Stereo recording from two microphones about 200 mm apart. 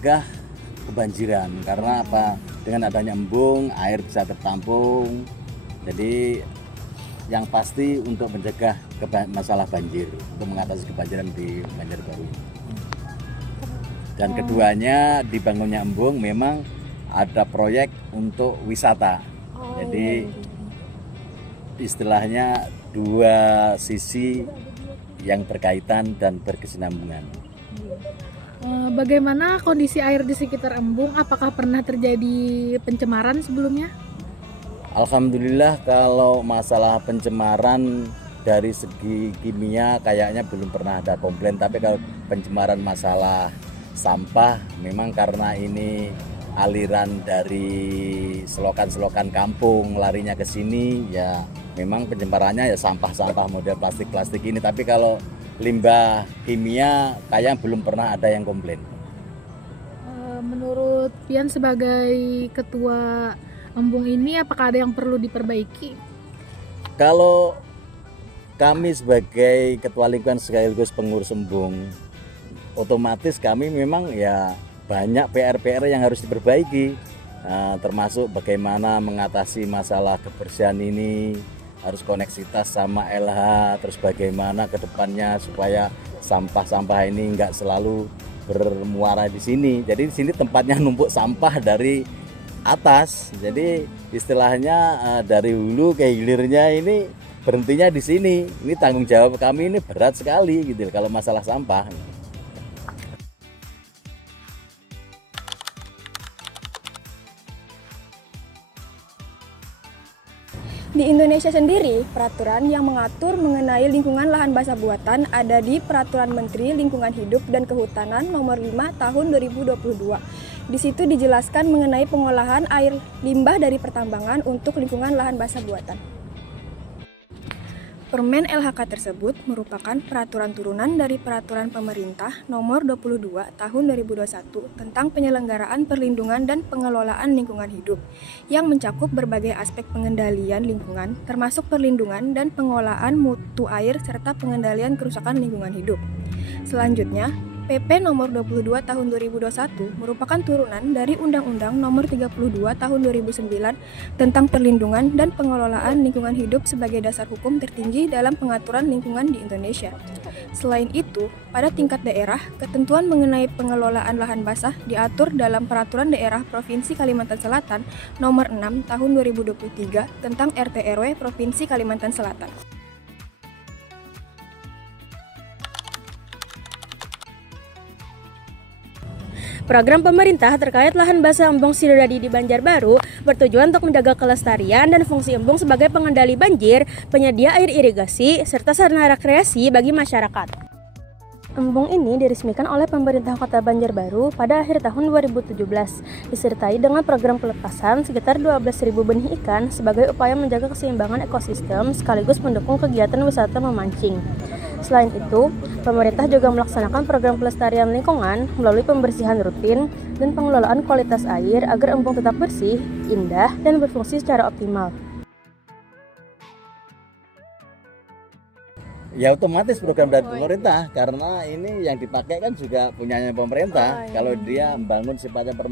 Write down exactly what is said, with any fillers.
Gah kebanjiran karena apa? Dengan adanya embung, air bisa tertampung. Jadi yang pasti untuk mencegah masalah banjir, untuk mengatasi kebanjiran di Banjarbaru. Dan keduanya dibangunnya embung memang ada proyek untuk wisata. Jadi istilahnya dua sisi yang berkaitan dan berkesinambungan. Bagaimana kondisi air di sekitar embung? Apakah pernah terjadi pencemaran sebelumnya? Alhamdulillah kalau masalah pencemaran dari segi kimia kayaknya belum pernah ada komplain. Tapi kalau pencemaran masalah sampah memang karena ini aliran dari selokan-selokan kampung larinya ke sini, ya memang pencemarannya ya sampah-sampah model plastik-plastik ini. Tapi kalau limbah kimia kayaknya belum pernah ada yang komplain. Menurut Pian sebagai ketua embung ini, apakah ada yang perlu diperbaiki? Kalau kami sebagai ketua lingkungan sekaligus pengurus embung, otomatis kami memang ya banyak P R-P R yang harus diperbaiki, nah, termasuk bagaimana mengatasi masalah kebersihan ini, harus koneksitas sama L H, terus bagaimana ke depannya supaya sampah-sampah ini enggak selalu bermuara di sini. Jadi di sini tempatnya numpuk sampah dari atas. Jadi istilahnya uh, dari hulu ke hilirnya ini berhentinya di sini. Ini tanggung jawab kami ini berat sekali gitu kalau masalah sampah. Di Indonesia sendiri, peraturan yang mengatur mengenai lingkungan lahan basah buatan ada di Peraturan Menteri Lingkungan Hidup dan Kehutanan Nomor lima Tahun dua ribu dua puluh dua. Di situ dijelaskan mengenai pengolahan air limbah dari pertambangan untuk lingkungan lahan basah buatan. Permen L H K tersebut merupakan peraturan turunan dari Peraturan Pemerintah Nomor dua puluh dua Tahun dua ribu dua puluh satu tentang penyelenggaraan perlindungan dan pengelolaan lingkungan hidup yang mencakup berbagai aspek pengendalian lingkungan termasuk perlindungan dan pengolahan mutu air serta pengendalian kerusakan lingkungan hidup. Selanjutnya, P P Nomor dua puluh dua Tahun dua ribu dua puluh satu merupakan turunan dari Undang-Undang Nomor tiga puluh dua Tahun dua ribu sembilan tentang perlindungan dan pengelolaan lingkungan hidup sebagai dasar hukum tertinggi dalam pengaturan lingkungan di Indonesia. Selain itu, pada tingkat daerah, ketentuan mengenai pengelolaan lahan basah diatur dalam Peraturan Daerah Provinsi Kalimantan Selatan Nomor enam Tahun dua ribu dua puluh tiga tentang R T R W Provinsi Kalimantan Selatan. Program pemerintah terkait lahan basah Embung Sidodadi di Banjarbaru bertujuan untuk menjaga kelestarian dan fungsi embung sebagai pengendali banjir, penyedia air irigasi, serta sarana rekreasi bagi masyarakat. Embung ini diresmikan oleh pemerintah Kota Banjarbaru pada akhir tahun dua ribu tujuh belas, disertai dengan program pelepasan sekitar dua belas ribu benih ikan sebagai upaya menjaga keseimbangan ekosistem sekaligus mendukung kegiatan wisata memancing. Selain itu, pemerintah juga melaksanakan program pelestarian lingkungan melalui pembersihan rutin dan pengelolaan kualitas air agar embung tetap bersih, indah, dan berfungsi secara optimal. Ya otomatis program dari pemerintah, karena ini yang dipakai kan juga punyanya pemerintah. Oh, iya. Kalau dia membangun sifatnya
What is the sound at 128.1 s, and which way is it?
A woman's voice, 50° right (ahead or behind).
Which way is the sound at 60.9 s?
50° right (ahead or behind).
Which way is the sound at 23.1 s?
50° right (ahead or behind).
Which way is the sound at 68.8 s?
55° right (ahead or behind).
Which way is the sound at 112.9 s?
55° right (ahead or behind).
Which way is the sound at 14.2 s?
45° right (ahead or behind).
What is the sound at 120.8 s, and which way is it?
A woman's voice, 65° right (ahead or behind).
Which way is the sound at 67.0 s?
45° right (ahead or behind).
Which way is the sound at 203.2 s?
15° right (ahead or behind).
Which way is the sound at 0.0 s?
45° right (ahead or behind).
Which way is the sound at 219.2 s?
50° right (ahead or behind).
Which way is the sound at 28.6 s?
50° right (ahead or behind).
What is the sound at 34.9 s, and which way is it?
Speech, 50° right (ahead or behind).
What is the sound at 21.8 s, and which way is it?
Speech, 50° right (ahead or behind).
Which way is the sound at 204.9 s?
15° right (ahead or behind).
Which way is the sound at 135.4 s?
60° right (ahead or behind).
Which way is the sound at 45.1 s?
50° right (ahead or behind).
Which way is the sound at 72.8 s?
50° right (ahead or behind).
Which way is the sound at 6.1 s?
45° right (ahead or behind).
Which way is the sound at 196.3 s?
10° right (ahead or behind).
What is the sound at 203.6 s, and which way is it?
A woman's voice, centre (ahead or behind).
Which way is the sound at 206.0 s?
15° right (ahead or behind).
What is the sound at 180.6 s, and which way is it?
A woman's voice, 65° right (ahead or behind).